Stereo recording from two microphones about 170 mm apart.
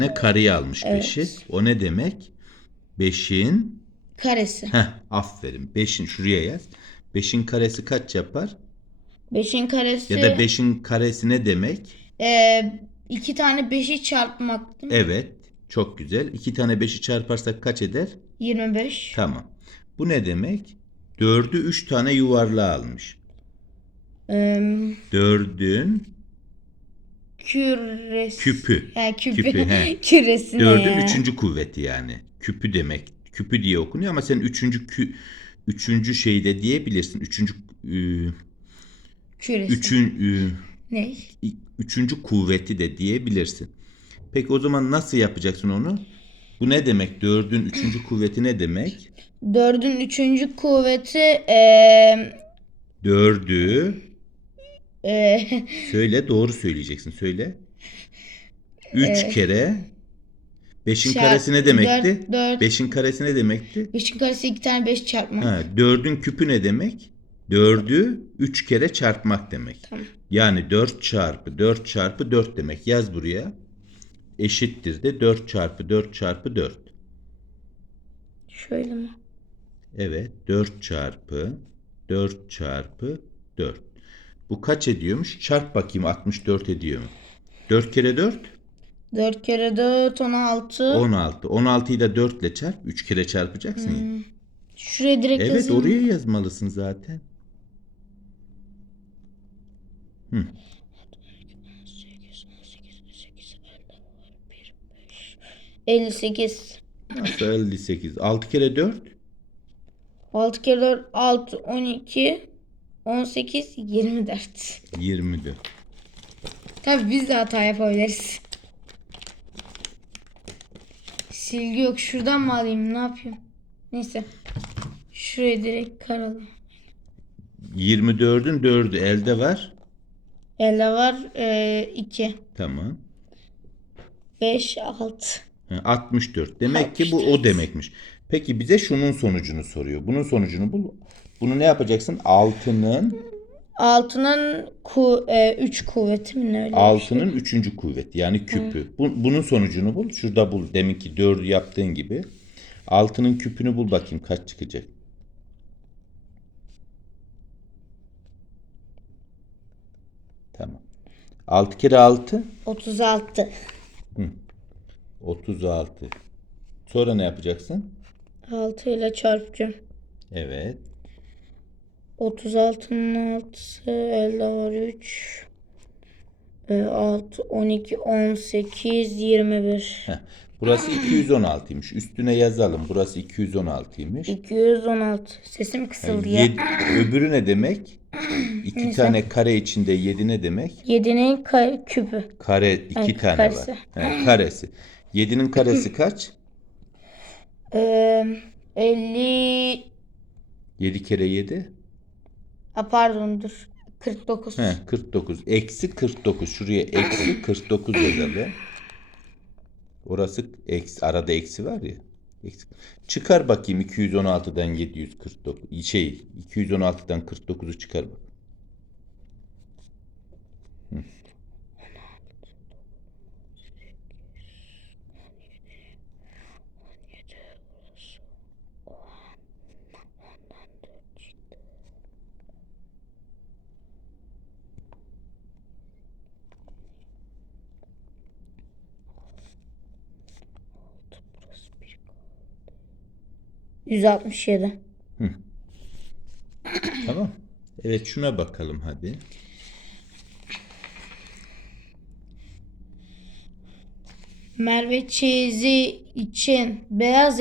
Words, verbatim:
Ne kareyi almış evet. beşi. O ne demek? beşin karesi. Heh, aferin. beşin şuraya yaz. beşin karesi kaç yapar? beşin karesi. Ya da beşin karesi ne demek? Ee, iki tane beşi çarpmak değil mi? Evet. Çok güzel. iki tane beşi çarparsak kaç eder? yirmi beş. Tamam. Bu ne demek? dördü üç tane yuvarlağı almış. Ee, dördün küresi. Küpü. He, küpü. küpü Küresine dördün ya. üçüncü kuvveti yani. Küpü demek. Küpü diye okunuyor ama sen üçüncü kü, üçüncü şeyde diyebilirsin. Üçüncü e, küresi. Üçün, e, ne? Üçüncü kuvveti de diyebilirsin. Peki o zaman nasıl yapacaksın onu? Bu ne demek? Dördün üçüncü kuvveti ne demek? Dördün üçüncü kuvveti ee... dördü ee... söyle, doğru söyleyeceksin. Söyle. Üç ee... kere beşin Çarp... karesi ne demekti? Dört, dört. Beşin karesi ne demekti? Beşin karesi iki tane beş çarpmak. Ha, dördün küpü ne demek? Dördü üç kere çarpmak demek. Tamam. Yani dört çarpı dört çarpı dört demek. Yaz buraya. Eşittir de dört çarpı dört çarpı dört. Şöyle mi? Evet. dört çarpı dört çarpı dört. Bu kaç ediyormuş? Çarp bakayım, altmış dört ediyor mu? dört kere dört? dört kere dört on altı. on altı. on altıyı da dört ile çarp. üç kere çarpacaksın hmm. ya. Şuraya direkt evet, yazayım. Evet, oraya yazmalısın zaten. Hı. elli sekiz. Nasıl elli sekiz? altı kere dört? altı kere dört altı, on iki, on sekiz, yirmi dört. yirmi dört. Tabii biz de hata yapabiliriz. Silgi yok. Şuradan mı alayım? Ne yapayım? Neyse. Şuraya direkt karalım. yirmi dördün dördü elde var. Elde var iki. E, tamam. beş, altı. altmış dört. Demek altmış dört. Ki bu o demekmiş. Peki bize şunun sonucunu soruyor. Bunun sonucunu bul. Bunu ne yapacaksın? altının altının ku, e, üç kuvveti mi ne öyle? altının şey? üçüncü kuvveti yani küpü. Bu, bunun sonucunu bul. Şurada bul. Deminki dördü yaptığın gibi. altının küpünü bul bakayım kaç çıkacak. Tamam. altı kere altı? otuz altı. Hı. otuz altı. Sonra ne yapacaksın? altı ile çarpacağım. Evet. otuz altının altısı elde var üç. altı, on iki, on sekiz, yirmi bir. Heh. Burası iki yüz on altıymış. Üstüne yazalım. Burası iki yüz on altıymış. iki yüz on altı. Sesim kısıldı yani ya. Yedi, öbürü ne demek? iki Neyse. Tane kare içinde yedi ne demek? yedinin kare, küpü. Kare iki yani tane karesi. Var. He, karesi. yedinin karesi kaç? Ee, elli. yedi kere yedi. Ha, pardon dur. kırk dokuz. He, kırk dokuz. Eksi kırk dokuz. Şuraya eksi kırk dokuz yazalım. Orası eksi. Arada eksi var ya. Eksi. Çıkar bakayım iki yüz on altıdan yedi yüz kırk dokuz. Şey iki yüz on altıdan kırk dokuzu çıkar bak. Hı. yüz altmış yedi. Hı. Tamam. Evet şuna bakalım hadi. Merve çeyizi için beyaz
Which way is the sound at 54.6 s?
50° right (ahead or behind).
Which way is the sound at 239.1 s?
45° right (ahead or behind).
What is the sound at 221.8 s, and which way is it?
Whispering, 50° right (ahead or behind).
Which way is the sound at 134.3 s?
45° right (ahead or behind).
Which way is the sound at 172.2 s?
55° right (ahead or behind).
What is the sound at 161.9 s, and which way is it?
Speech, 5° left (ahead or behind).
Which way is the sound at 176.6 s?
50° right (ahead or behind).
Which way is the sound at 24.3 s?
55° right (ahead or behind).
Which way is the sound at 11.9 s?
50° right (ahead or behind).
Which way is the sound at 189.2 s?
70° left (ahead or behind).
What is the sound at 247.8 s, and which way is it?
Speech, 30° left (ahead or behind).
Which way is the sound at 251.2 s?
60° right (ahead or behind).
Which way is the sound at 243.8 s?
50° right (ahead or behind).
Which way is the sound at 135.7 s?
30° left (ahead or behind).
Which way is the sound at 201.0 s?
70° left (ahead or behind).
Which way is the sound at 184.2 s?
35° right (ahead or behind).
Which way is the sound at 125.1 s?
55° right (ahead or behind).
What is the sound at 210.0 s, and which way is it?
A man's voice, 35° left (ahead or behind).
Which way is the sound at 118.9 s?
45° right (ahead or behind).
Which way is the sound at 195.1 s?
20° left (ahead or behind).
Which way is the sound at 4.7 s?
25° left (ahead or behind).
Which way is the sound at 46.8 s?
25° left (ahead or behind).